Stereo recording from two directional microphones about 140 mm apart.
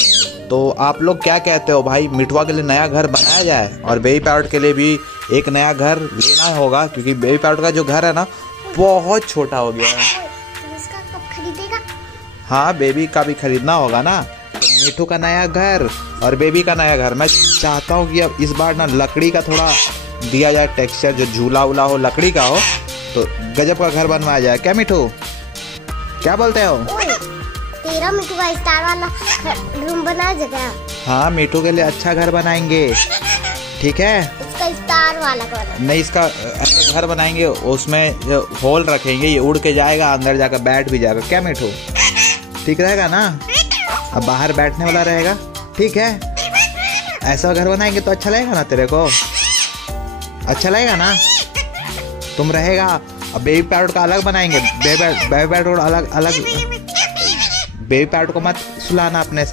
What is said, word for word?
तो आप लोग क्या कहते हो भाई, मिठुआ के लिए नया घर बनाया जाए और बेबी पैरट के लिए भी एक नया घर लेना होगा, क्योंकि बेबी पैरट का जो घर है ना बहुत छोटा हो गया है। तो उसका कब खरीदेगा? हाँ, बेबी का भी खरीदना होगा ना। तो मिठू का नया घर और बेबी का नया घर, मैं चाहता हूँ कि अब इस बार ना लकड़ी का थोड़ा दिया जाए टेक्सचर, जो झूला उला हो लकड़ी का हो, तो गजब का घर बनवाया जाए। क्या मिठू, क्या बोलते हो? तेरा मिठू का स्टार वाला रूम बना जगह। हाँ, मिठू के लिए अच्छा घर बनाएंगे, ठीक है? इसका स्टार वाला घर नहीं, इसका ऐसा घर बनाएंगे, उसमें जो होल रखेंगे, ये उड़ के जाएगा, अंदर जाकर बैठ भी जाएगा। क्या मिठू, ठीक रहेगा ना? अब बाहर बैठने वाला रहेगा, ठीक है? ऐसा घर बनाएंगे तो अच्छा लगेगा ना तेरे को? अच्छा लगेगा ना? तुम रहेगा। अब बेबी पैरट का अलग बनाएंगे, बेबी पैरट अलग अलग। बेबी पैरट को मत सुलाना अपने साथ।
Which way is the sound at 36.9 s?
45° left (ahead or behind).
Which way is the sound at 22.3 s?
10° left (ahead or behind).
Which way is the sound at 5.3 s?
60° left (ahead or behind).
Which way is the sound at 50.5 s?
90° left.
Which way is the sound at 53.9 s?
90° left.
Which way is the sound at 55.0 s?
90° left.